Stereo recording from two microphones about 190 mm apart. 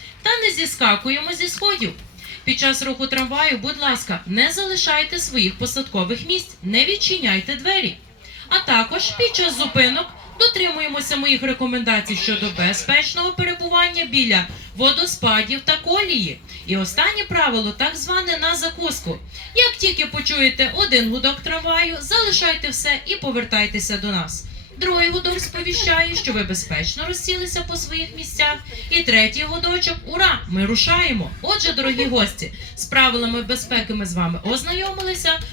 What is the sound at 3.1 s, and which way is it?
Speech, 65° right (ahead or behind).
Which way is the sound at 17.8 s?
60° right (ahead or behind).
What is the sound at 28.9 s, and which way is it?
A woman's voice, 60° right (ahead or behind).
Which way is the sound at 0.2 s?
75° right (ahead or behind).